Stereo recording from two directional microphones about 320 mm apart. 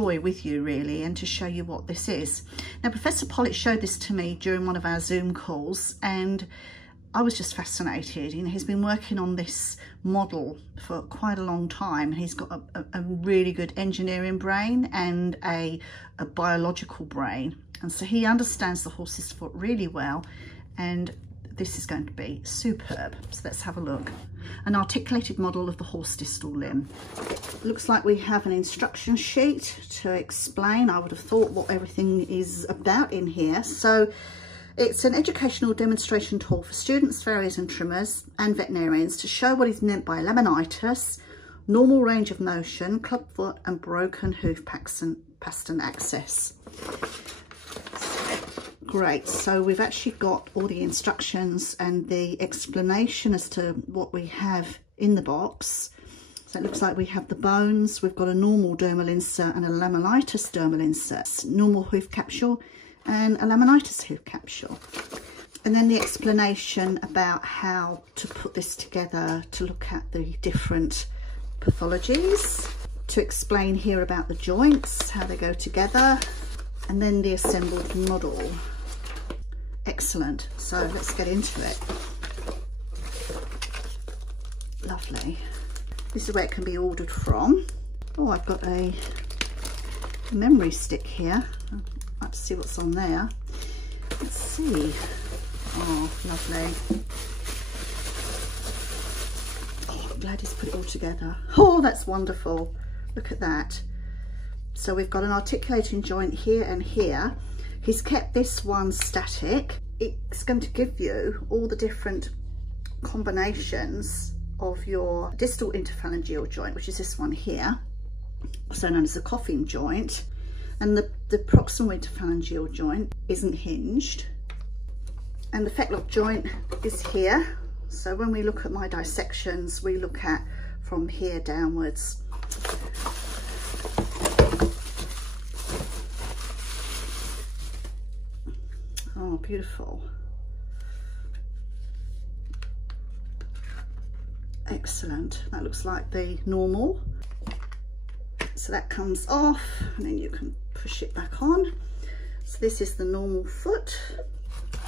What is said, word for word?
with you really, and to show you what this is. Now, Professor Pollitt showed this to me during one of our Zoom calls, and I was just fascinated. You know, he's been working on this model for quite a long time. He's got a, a, a really good engineering brain and a, a biological brain, and so he understands the horse's foot really well, and this is going to be superb. So let's have a look. An articulated model of the horse distal limb. Looks like we have an instruction sheet to explain, I would have thought, what everything is about in here. So it's an educational demonstration tool for students, farriers and trimmers and veterinarians to show what is meant by laminitis, normal range of motion, clubfoot and broken hoof pastern access. Great, so we've actually got all the instructions and the explanation as to what we have in the box. So it looks like we have the bones, we've got a normal dermal insert and a laminitis dermal insert, normal hoof capsule and a laminitis hoof capsule. And then the explanation about how to put this together to look at the different pathologies, to explain here about the joints, how they go together, and then the assembled model. Excellent, so let's get into it. Lovely. This is where it can be ordered from. Oh, I've got a memory stick here. I'd like to see what's on there. Let's see. Oh, lovely. Oh, I'm glad he's put it all together. Oh, that's wonderful. Look at that. So we've got an articulating joint here and here. He's kept this one static. It's going to give you all the different combinations of your distal interphalangeal joint, which is this one here, also known as the coffin joint. And the, the proximal interphalangeal joint isn't hinged. And the fetlock joint is here. So when we look at my dissections, we look at from here downwards. Oh, beautiful. Excellent. That looks like the normal. So that comes off and then you can push it back on. So this is the normal foot.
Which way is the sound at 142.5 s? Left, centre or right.
Centre.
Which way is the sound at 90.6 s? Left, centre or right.
Left.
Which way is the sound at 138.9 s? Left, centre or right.
Centre.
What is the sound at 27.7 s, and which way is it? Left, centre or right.
Speech, left.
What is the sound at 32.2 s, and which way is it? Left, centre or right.
Speech, centre.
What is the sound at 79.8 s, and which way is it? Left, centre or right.
Speech, centre.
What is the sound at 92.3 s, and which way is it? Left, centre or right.
Speech, left.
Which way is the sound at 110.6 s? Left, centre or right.
Centre.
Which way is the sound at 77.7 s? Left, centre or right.
Centre.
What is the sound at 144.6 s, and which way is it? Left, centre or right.
Speech, centre.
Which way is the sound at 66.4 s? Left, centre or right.
Left.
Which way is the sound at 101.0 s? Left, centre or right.
Centre.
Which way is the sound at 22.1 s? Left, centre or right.
Centre.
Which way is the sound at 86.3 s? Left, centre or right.
Centre.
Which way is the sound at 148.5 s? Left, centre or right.
Centre.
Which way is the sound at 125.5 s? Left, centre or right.
Centre.